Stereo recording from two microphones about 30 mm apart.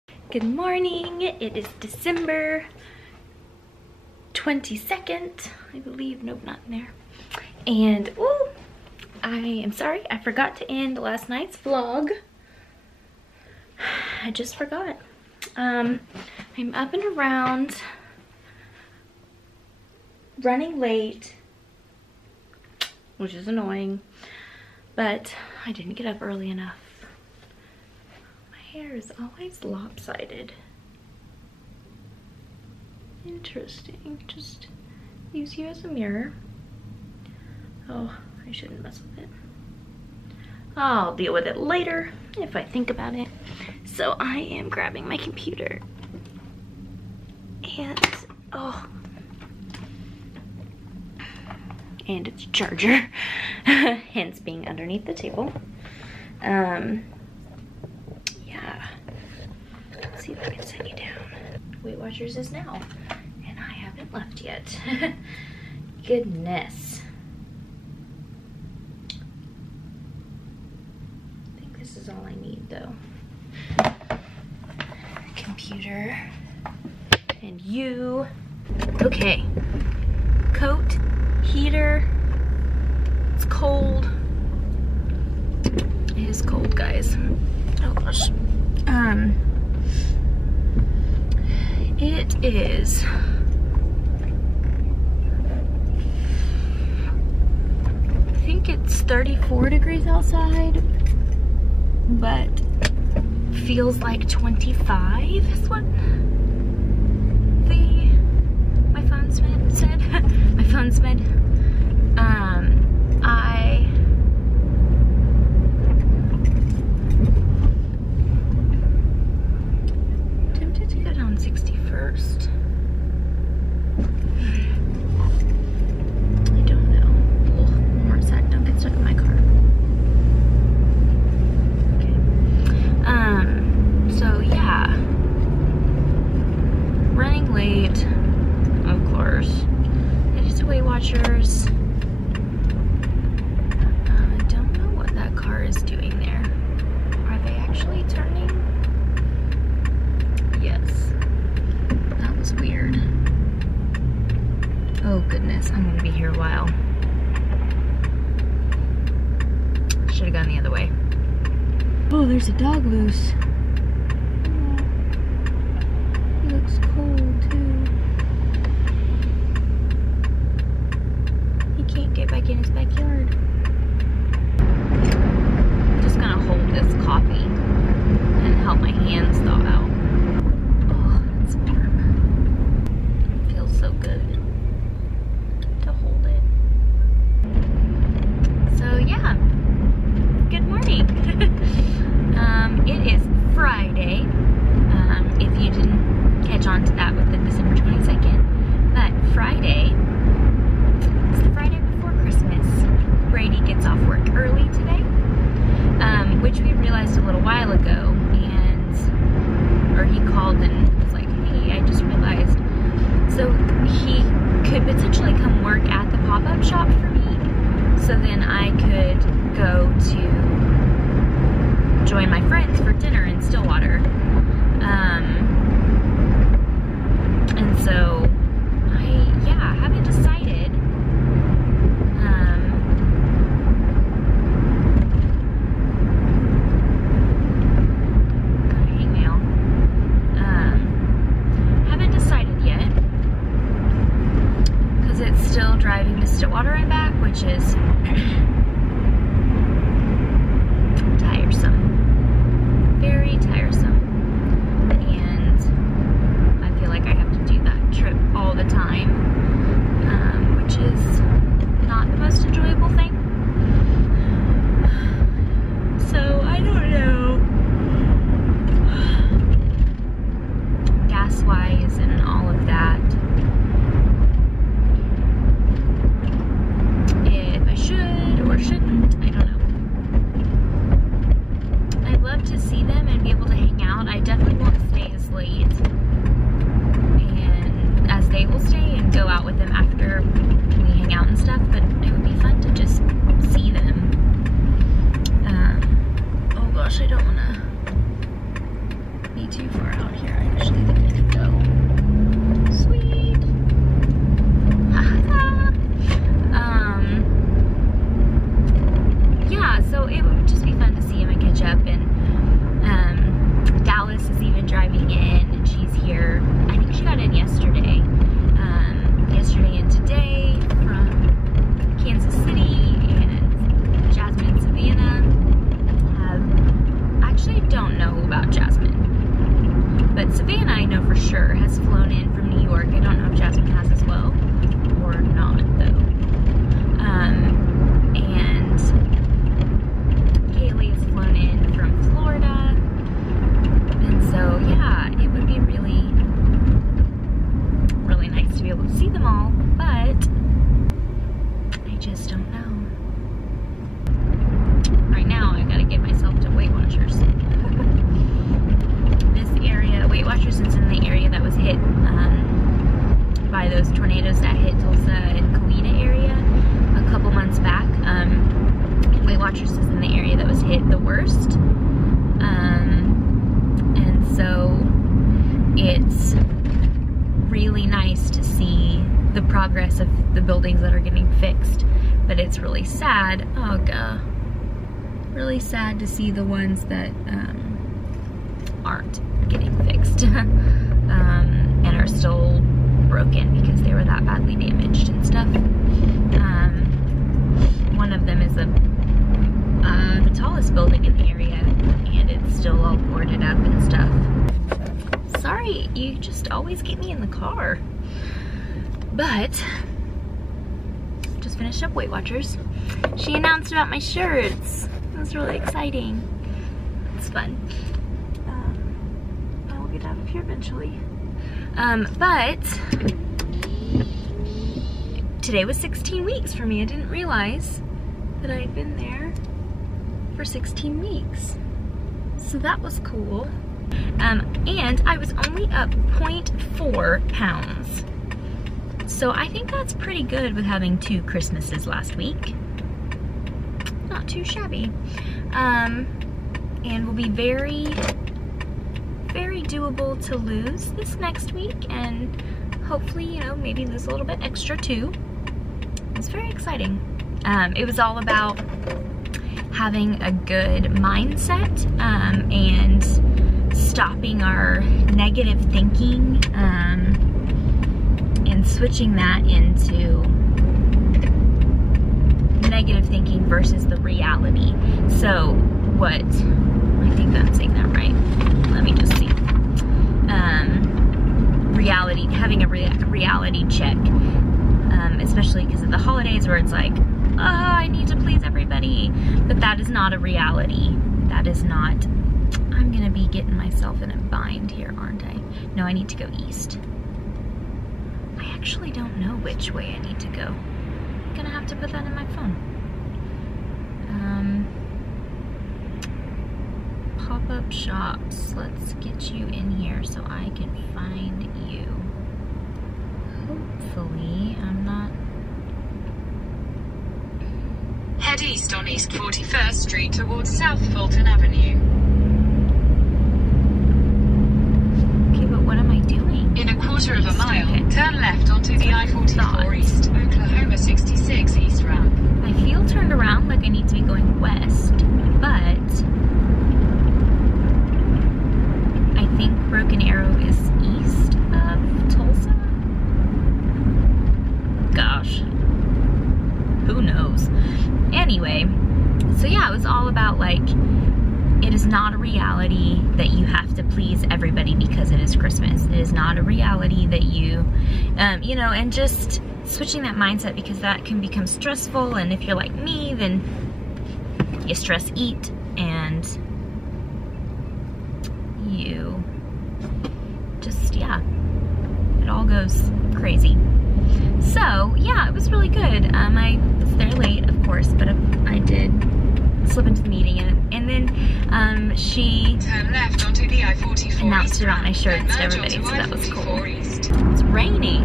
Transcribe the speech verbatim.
Good morning. It is December twenty-second, I believe. Nope, not in there. And ooh, I am sorry, I forgot to end last night's vlog. I just forgot. Um, I'm up and around, running late, which is annoying, but I didn't get up early enough. My hair is always lopsided. Interesting. Just use you as a mirror. Oh, I shouldn't mess with it. I'll deal with it later if I think about it. So I am grabbing my computer. And, oh. And its charger. Hence being underneath the table. Um, yeah. Let's see if I can set you down. Weight Watchers is now. And I haven't left yet. Goodness. This is all I need though. Computer and you. Okay. Coat, heater. It's cold. It is cold, guys. Oh gosh. Um. It is. I think it's thirty-four degrees outside, but feels like twenty-five is what the my phone said. my phone said. Um, I tempted to go down sixty-first. I don't know. Ugh, more upset. Don't get stuck in my car. Um, so yeah, running late, of course. Headed to Weight Watchers. Uh, I don't know what that car is doing there. Are they actually turning? Yes. That was weird. Oh goodness, I'm gonna be here a while. Should have gone the other way. Oh, there's a dog loose. Oh, he looks cold too. He can't get back in his backyard. I'm just gonna hold this coffee and help my hands thaw out. Oh, it's warm. It feels so good to hold it. So yeah, good morning. Um, it is Friday, um, if you didn't catch on to that with the December twenty-second, but Friday, it's the Friday before Christmas. Brady gets off work early today, um, which we realized a little while ago, and, or he called and was like, hey, I just realized, so he could potentially come work at the pop-up shop for me, so then I could go to join my friends for dinner in Stillwater. Um, and so I, yeah, haven't decided. Um, hey now. Um, haven't decided yet. Because it's still driving to Stillwater and back, which is tiresome. Very tiresome, and I feel like I have to do that trip all the time, um, which is not the most enjoyable thing. So I don't know. Gas-wise and all of that, if I should or shouldn't, I don't know. Love to see them and be able to hang out. I definitely won't stay as late and as they will stay and go out with them after we hang out and stuff, but it would be fun to just see them. Um, oh gosh, I don't want to Be too far out here. I actually think I could go. Sweet. um. Yeah, so it would just be fun to see him and catch up. And um, Dallas is even driving in, and she's here. I think she got in yesterday. Um, yesterday and today from Kansas City, and Jasmine and Savannah have. Actually, I don't know about Jasmine. But Savannah, I know for sure, has flown in from New York. I don't know if Jasmine has as well, or not, though. Um, and Kaylee has flown in from Florida. And so, yeah, it would be really, really nice to be able to see them all, but I just don't know. Right now, I gotta get myself to Weight Watchers. Weight Watchers is in the area that was hit um, by those tornadoes that hit Tulsa and Colina area a couple months back. Um, Weight Watchers is in the area that was hit the worst. Um, and so it's really nice to see the progress of the buildings that are getting fixed. But it's really sad, oh god, really sad to see the ones that um, aren't getting fixed um, and are still broken because they were that badly damaged and stuff. Um, one of them is a, uh, the tallest building in the area, and it's still all boarded up and stuff. Sorry, you just always get me in the car. But, just finished up Weight Watchers. She announced about my shirts. It was really exciting. It's fun. Get out of here eventually. Um, but today was sixteen weeks for me. I didn't realize that I had been there for sixteen weeks. So that was cool. Um, and I was only up zero point four pounds. So I think that's pretty good with having two Christmases last week. Not too shabby. Um, and will be very very doable to lose this next week, and hopefully, you know, maybe lose a little bit extra too. It's very exciting. Um, it was all about having a good mindset um, and stopping our negative thinking um, and switching that into negative thinking versus the reality. So what, I think I'm saying that right. Let me just see. Um, reality, having a rea reality check, um, especially because of the holidays where it's like, oh, I need to please everybody. But that is not a reality. That is not, I'm gonna be getting myself in a bind here, aren't I? No, I need to go east. I actually don't know which way I need to go. I'm gonna have to put that in my phone. Um, Pop-up shops. Let's get you in here so I can find you. Hopefully, I'm not... Head east on East forty-first Street towards South Fulton Avenue. Okay, but what am I doing? In a quarter of a mile, okay. Turn left onto the I forty-four East, Oklahoma sixty-six East ramp. I feel turned around like I need to be going west, but I think Broken Arrow is east of Tulsa. Gosh, who knows? Anyway, so yeah, it was all about like, it is not a reality that you have to please everybody because it is Christmas. It is not a reality that you, um, you know, and just switching that mindset, because that can become stressful. And if you're like me, then you stress eat and you just, yeah, it all goes crazy. So yeah, it was really good. Um, I was there late, of course, but I did slip into the meeting, and, and then um, she Turn left onto the I forty-four announced about my shirts to everybody, so that was cool. It's raining.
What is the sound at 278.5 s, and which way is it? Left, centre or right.
Vehicle, right.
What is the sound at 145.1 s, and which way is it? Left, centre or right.
Vehicle, centre.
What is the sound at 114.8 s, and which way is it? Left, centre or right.
Vehicle, centre.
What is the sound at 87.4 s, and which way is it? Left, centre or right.
Thunder, right.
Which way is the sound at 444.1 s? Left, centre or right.
Centre.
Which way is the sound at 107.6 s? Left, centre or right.
Centre.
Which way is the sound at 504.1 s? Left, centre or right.
Centre.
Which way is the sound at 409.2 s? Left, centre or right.
Centre.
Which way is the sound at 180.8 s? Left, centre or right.
Centre.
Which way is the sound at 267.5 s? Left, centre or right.
Centre.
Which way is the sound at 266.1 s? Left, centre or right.
Centre.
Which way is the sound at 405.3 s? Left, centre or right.
Centre.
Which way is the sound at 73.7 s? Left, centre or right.
Right.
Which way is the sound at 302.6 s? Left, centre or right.
Right.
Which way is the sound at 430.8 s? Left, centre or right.
Right.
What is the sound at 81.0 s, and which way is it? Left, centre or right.
Vehicle, centre.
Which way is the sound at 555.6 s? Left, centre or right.
Centre.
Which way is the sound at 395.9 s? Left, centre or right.
Right.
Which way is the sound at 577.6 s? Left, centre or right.
Centre.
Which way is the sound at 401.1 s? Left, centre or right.
Centre.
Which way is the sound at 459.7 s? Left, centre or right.
Centre.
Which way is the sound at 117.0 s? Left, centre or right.
Centre.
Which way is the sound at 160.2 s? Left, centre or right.
Centre.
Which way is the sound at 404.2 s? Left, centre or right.
Centre.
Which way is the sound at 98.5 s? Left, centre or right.
Centre.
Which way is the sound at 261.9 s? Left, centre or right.
Centre.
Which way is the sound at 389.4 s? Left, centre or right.
Centre.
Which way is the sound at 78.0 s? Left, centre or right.
Left.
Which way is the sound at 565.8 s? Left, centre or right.
Centre.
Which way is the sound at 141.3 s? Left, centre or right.
Centre.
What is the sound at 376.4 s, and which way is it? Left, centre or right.
Vehicle, centre.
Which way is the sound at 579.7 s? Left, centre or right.
Centre.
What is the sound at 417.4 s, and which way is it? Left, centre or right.
Speech, centre.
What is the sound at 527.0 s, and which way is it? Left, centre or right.
Speech, centre.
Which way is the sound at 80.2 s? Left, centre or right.
Right.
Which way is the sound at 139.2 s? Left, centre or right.
Centre.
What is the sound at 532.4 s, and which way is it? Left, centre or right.
Vehicle, centre.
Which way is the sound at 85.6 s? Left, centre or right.
Right.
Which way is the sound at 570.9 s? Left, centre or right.
Centre.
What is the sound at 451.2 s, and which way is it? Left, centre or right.
A woman's voice, centre.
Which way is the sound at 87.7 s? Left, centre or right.
Centre.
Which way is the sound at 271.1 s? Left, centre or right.
Centre.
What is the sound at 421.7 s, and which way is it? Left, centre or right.
A woman's voice, centre.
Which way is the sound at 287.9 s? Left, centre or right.
Centre.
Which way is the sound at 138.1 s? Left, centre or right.
Centre.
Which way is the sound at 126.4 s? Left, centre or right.
Right.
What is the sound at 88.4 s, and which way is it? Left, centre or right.
Vehicle, right.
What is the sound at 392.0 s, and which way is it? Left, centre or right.
A woman's voice, right.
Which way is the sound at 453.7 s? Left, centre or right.
Centre.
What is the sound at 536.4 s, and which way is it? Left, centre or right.
Vehicle, centre.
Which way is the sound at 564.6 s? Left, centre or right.
Centre.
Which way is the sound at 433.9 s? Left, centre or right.
Centre.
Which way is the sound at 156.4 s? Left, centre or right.
Centre.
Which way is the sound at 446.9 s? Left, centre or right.
Centre.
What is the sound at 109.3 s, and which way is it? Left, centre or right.
Vehicle, centre.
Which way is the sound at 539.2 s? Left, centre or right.
Centre.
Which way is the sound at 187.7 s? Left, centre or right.
Centre.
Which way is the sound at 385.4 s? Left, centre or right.
Centre.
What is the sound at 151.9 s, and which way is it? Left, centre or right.
Vehicle, right.